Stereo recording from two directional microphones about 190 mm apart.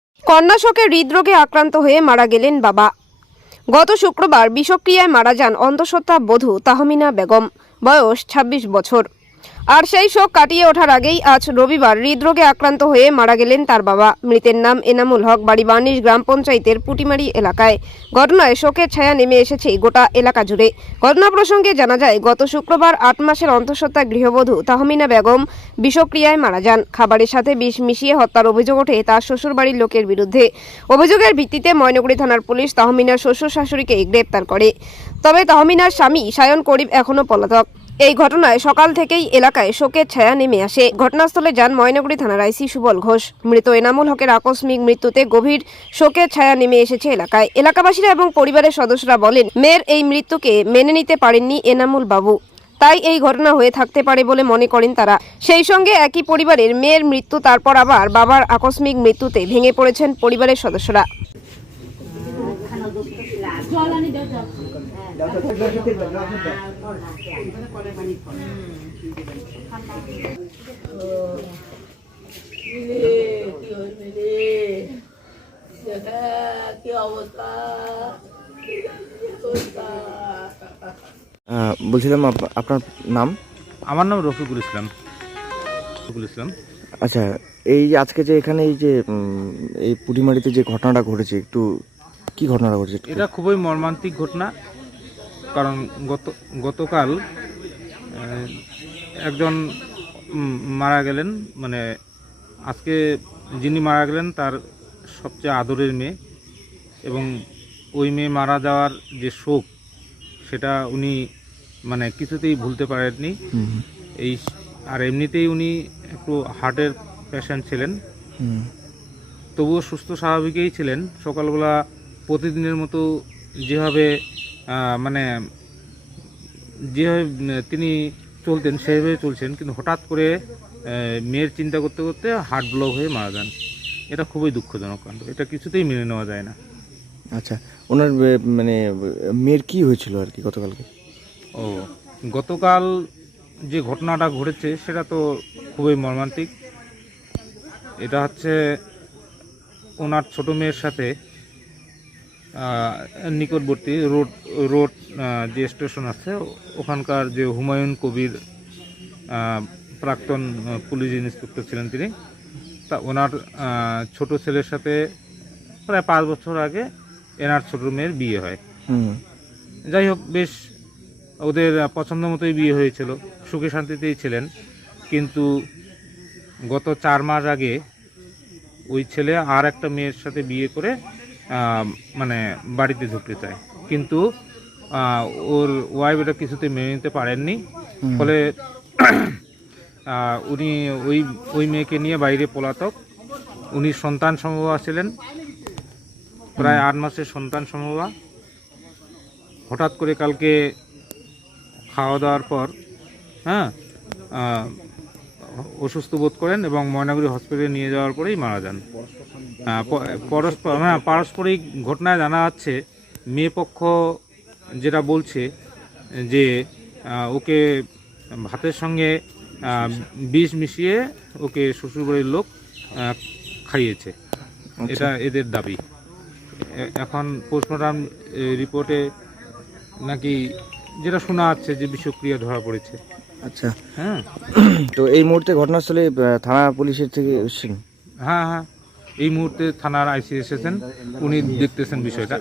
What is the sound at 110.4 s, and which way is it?
Speech, 5° right (ahead or behind).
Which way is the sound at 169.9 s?
Centre (ahead or behind).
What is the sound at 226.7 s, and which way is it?
Speech, centre (ahead or behind).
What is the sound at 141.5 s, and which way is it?
Speech, centre (ahead or behind).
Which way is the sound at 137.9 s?
30° right (ahead or behind).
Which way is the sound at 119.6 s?
Centre (ahead or behind).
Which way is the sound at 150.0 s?
5° right (ahead or behind).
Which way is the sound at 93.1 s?
5° right (ahead or behind).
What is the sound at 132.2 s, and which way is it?
Speech, 5° right (ahead or behind).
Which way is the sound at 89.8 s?
30° right (ahead or behind).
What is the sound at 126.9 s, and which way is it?
Speech, 5° right (ahead or behind).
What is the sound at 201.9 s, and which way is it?
Speech, 5° right (ahead or behind).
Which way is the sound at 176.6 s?
Centre (ahead or behind).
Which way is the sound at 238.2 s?
Centre (ahead or behind).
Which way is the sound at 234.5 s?
30° right (ahead or behind).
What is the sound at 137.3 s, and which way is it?
Speech, 20° right (ahead or behind).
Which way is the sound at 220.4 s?
5° right (ahead or behind).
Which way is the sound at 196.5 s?
5° right (ahead or behind).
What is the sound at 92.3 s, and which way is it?
Speech, 30° right (ahead or behind).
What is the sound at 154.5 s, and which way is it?
A man's voice, centre (ahead or behind).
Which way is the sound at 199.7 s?
5° right (ahead or behind).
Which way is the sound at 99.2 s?
Centre (ahead or behind).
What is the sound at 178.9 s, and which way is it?
Speech, 5° right (ahead or behind).